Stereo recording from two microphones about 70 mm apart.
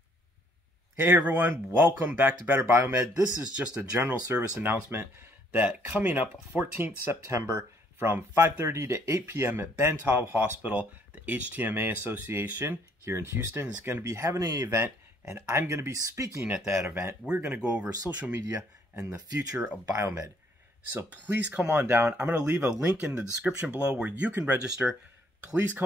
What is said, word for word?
Hey everyone, welcome back to Better Biomed. This is just a general service announcement that coming up fourteenth September from five thirty to eight p m at Ben Taub Hospital, the H T M A Association here in Houston is going to be having an event, and I'm going to be speaking at that event. We're going to go over social media and the future of biomed. So please come on down. I'm going to leave a link in the description below where you can register. Please come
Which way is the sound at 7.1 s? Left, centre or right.
Right.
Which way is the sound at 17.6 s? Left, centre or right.
Centre.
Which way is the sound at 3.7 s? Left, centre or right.
Right.